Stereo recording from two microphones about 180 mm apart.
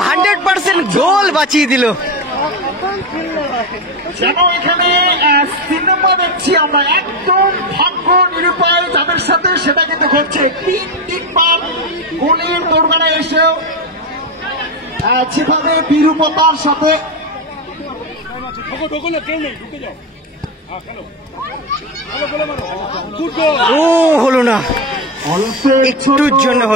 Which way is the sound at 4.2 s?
70° right (ahead or behind).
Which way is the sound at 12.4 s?
70° right (ahead or behind).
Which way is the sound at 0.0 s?
Centre (ahead or behind).